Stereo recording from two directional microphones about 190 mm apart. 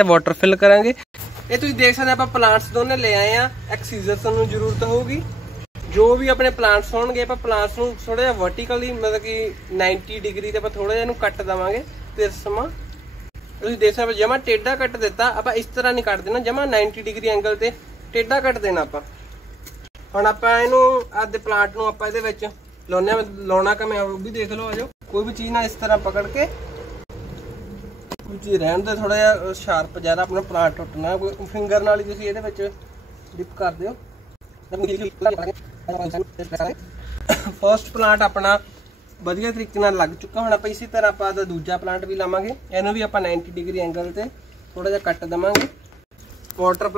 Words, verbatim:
Water fill करांगे। ये तुसीं देख सकते आपां प्लांट्स दोने ले आए आ। एक सीजर नूं जरूरत होगी। जो भी अपने प्लांट्स होणगे आपां प्लांट्स नूं थोड़ा जिहा वर्टिकली मतलब कि नाइनटी डिग्री ते आपां थोड़ा जिहा इहनूं कट देवांगे। तिरसमा तुसीं देख सकते जमा टेढ़ा कट दिता, आपां इस तरह नहीं कट देना, जमा नाइनटी डिग्री एंगल ते टेढ़ा कट देना। आपां हुण आपां इहनूं आदे प्लांट नूं आपां इहदे विच लाउने लाउणा किवें आ भी देख लो। आ जाओ कोई भी चीज़ ना इस तरह पकड़ के कोई चीज़ रहन दे, थोड़ा जिहा शार्प ज़्यादा अपना प्लांट टुटना। कोई फिंगर नाल ही तुसीं इहदे विच डिप कर दिओ। फर्स्ट प्लांट अपना वधिया तरीके नाल लग चुका। हुण आपां इसी तरह आपां दा दूजा प्लांट भी लावांगे। इहनूं भी आपां नाइनटी डिग्री एंगल ते थोड़ा जिहा कट देवांगे। वाटर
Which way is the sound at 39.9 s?
15° right (ahead or behind).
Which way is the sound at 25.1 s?
15° right (ahead or behind).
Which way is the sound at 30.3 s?
Centre (ahead or behind).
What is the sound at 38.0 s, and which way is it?
Speech, 15° right (ahead or behind).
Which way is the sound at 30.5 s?
15° right (ahead or behind).